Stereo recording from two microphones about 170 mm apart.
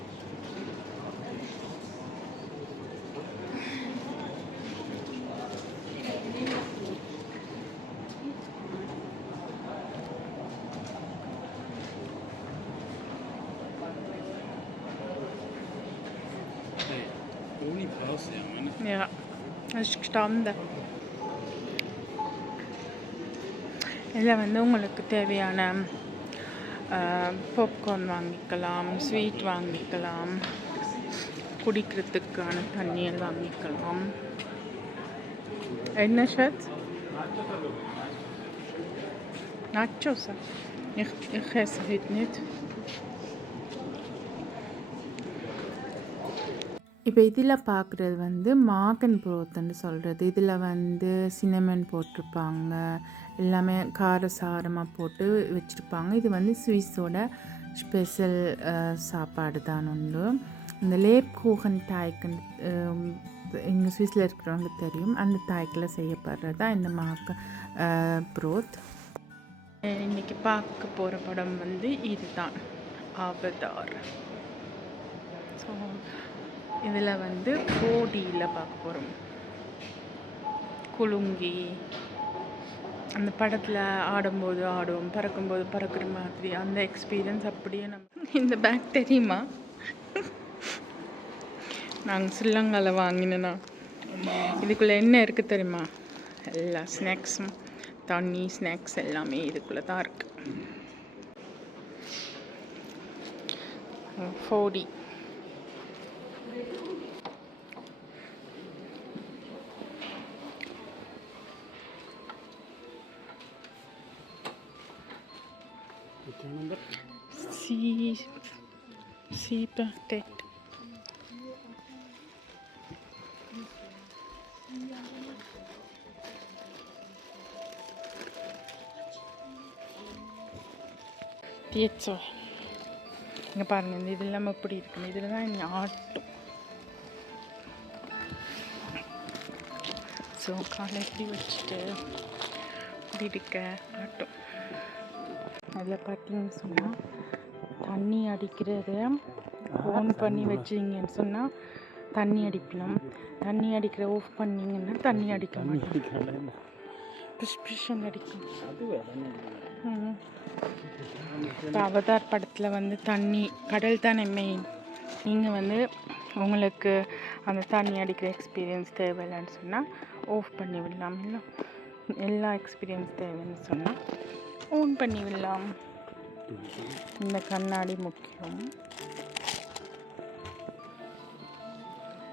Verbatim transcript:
Ja, das ist gestanden. இதில் வந்து உங்களுக்கு தேவையான பாப்கார்ன் வாங்கிக்கலாம், ஸ்வீட் வாங்கிக்கலாம், குடிக்கிறதுக்கான தண்ணீர் வாங்கிக்கலாம். என்ன shirt? Nachos. Ich, ich esse heute nicht. இப்போ இதில் பார்க்குறது வந்து மாகன் புரோத்துன்னு சொல்கிறது. இதில் வந்து சினமன் போட்டிருப்பாங்க, எல்லாமே காரசாரமாக போட்டு வச்சுருப்பாங்க. இது வந்து சுவிஸோட ஸ்பெஷல் சாப்பாடு தான் உண்டு. இந்த லேப்கூகன் தாய்க்குன்னு இங்கே சுவிஸில் இருக்கிறவங்க தெரியும், அந்த தாய்க்கில் செய்யப்படுறது தான் இந்த மாக புரோத். இன்றைக்கி பார்க்க போகிற படம் வந்து இதுதான், அவதார். ஸோ இதில் வந்து ஃபோர் டியில் பார்க்க போகிறோம். குலுங்கி அந்த படத்தில் ஆடும்போது ஆடுவோம், பறக்கும்போது பறக்கிற மாதிரி அந்த எக்ஸ்பீரியன்ஸ் அப்படியே நம்ம. இந்த பேக் தெரியுமா? நாங்கள் ஸ்ரீலங்காவில் வாங்கினேன்னா. இதுக்குள்ளே என்ன இருக்குது தெரியுமா? எல்லா ஸ்நாக்ஸும், தண்ணி, ஸ்நாக்ஸ் எல்லாமே இதுக்குள்ளே தான் இருக்குது. Four D sieben dort. Die zwei. இங்கே பாருங்கள், இந்த இது இல்லாமல் எப்படி இருக்குன்னு. இதில் தான் இங்கே ஆட்டும். ஸோ காலை எப்படி வச்சுட்டு இப்படி இருக்க ஆட்டும். அதில் பார்த்தீங்கன்னு சொன்னால் தண்ணி அடிக்கிறது ஆன் பண்ணி வச்சிங்கன்னு சொன்னால் தண்ணி அடிக்கணும். தண்ணி அடிக்கிற ஆஃப் பண்ணிங்கன்னா தண்ணி அடிக்க மாட்டேன், பிஷ்பிஷன் அடிக்கும். இப்போ அவதார் படத்தில் வந்து தண்ணி, கடல் தானே மெயின். நீங்கள் வந்து உங்களுக்கு அந்த தண்ணி அடிக்கிற எக்ஸ்பீரியன்ஸ் தேவையில்லைன்னு சொன்னால் ஆஃப் பண்ணி விடலாம். இல்லை எல்லா எக்ஸ்பீரியன்ஸ் தேவைன்னு சொன்னால் ஆன் பண்ணி விடலாம். இந்த கண்ணாடி முக்கியம்.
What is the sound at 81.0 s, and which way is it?
Speech, 10° left (ahead or behind).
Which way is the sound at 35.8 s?
10° right (ahead or behind).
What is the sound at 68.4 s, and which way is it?
Speech, 20° right (ahead or behind).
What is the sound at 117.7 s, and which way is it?
Music, 40° left (ahead or behind).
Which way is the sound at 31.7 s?
Centre (ahead or behind).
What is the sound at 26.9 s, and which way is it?
A woman's voice, 15° left (ahead or behind).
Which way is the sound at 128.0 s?
60° right (ahead or behind).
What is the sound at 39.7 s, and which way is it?
A woman's voice, 5° right (ahead or behind).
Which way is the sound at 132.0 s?
35° left (ahead or behind).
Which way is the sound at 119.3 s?
40° left (ahead or behind).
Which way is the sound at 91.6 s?
5° left (ahead or behind).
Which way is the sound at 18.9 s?
5° left (ahead or behind).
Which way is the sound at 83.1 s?
10° left (ahead or behind).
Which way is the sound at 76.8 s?
15° left (ahead or behind).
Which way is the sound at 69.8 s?
Centre (ahead or behind).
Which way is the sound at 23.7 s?
15° left (ahead or behind).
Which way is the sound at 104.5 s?
5° left (ahead or behind).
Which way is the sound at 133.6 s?
10° left (ahead or behind).